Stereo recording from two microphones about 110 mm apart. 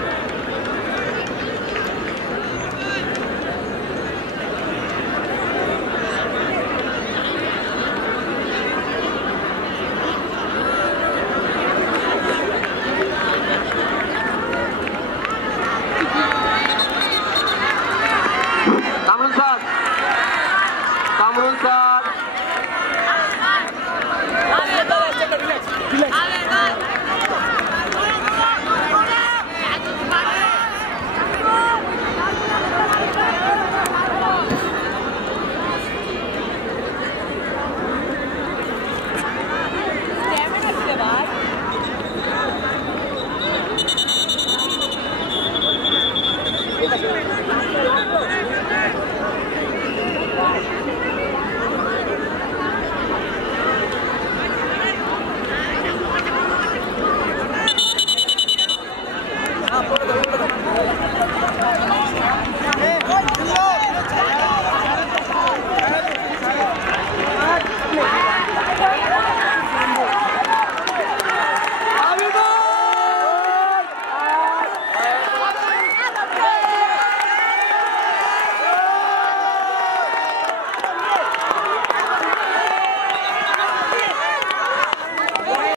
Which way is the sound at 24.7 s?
10° left (ahead or behind).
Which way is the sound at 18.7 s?
50° left (ahead or behind).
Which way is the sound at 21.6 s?
55° left (ahead or behind).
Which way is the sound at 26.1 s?
5° left (ahead or behind).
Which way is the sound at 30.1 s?
15° right (ahead or behind).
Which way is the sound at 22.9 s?
15° left (ahead or behind).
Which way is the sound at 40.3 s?
50° left (ahead or behind).